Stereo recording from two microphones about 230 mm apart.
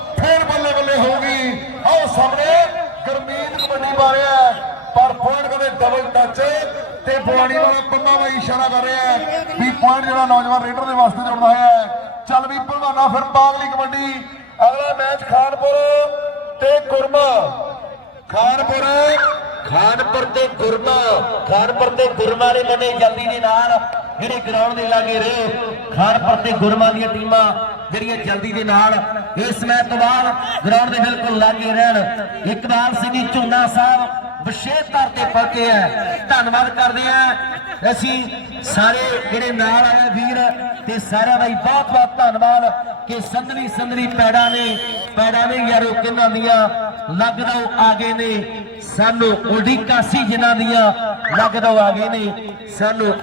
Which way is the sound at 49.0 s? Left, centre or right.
Left.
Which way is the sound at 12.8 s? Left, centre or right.
Centre.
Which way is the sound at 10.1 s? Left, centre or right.
Centre.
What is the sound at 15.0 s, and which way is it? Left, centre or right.
Speech, centre.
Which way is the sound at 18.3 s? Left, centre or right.
Left.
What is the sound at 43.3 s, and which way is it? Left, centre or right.
A man's voice, left.